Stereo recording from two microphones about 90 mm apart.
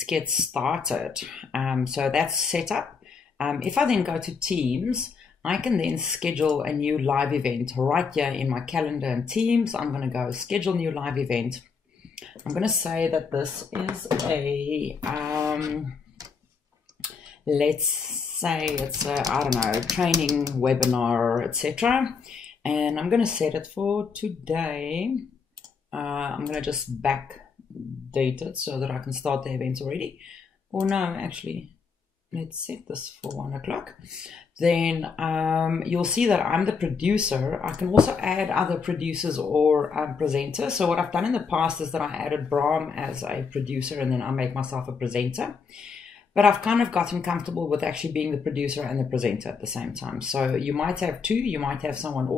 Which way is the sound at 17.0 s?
10° right (ahead or behind).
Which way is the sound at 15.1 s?
40° right (ahead or behind).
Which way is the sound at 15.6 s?
40° right (ahead or behind).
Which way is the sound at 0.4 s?
10° right (ahead or behind).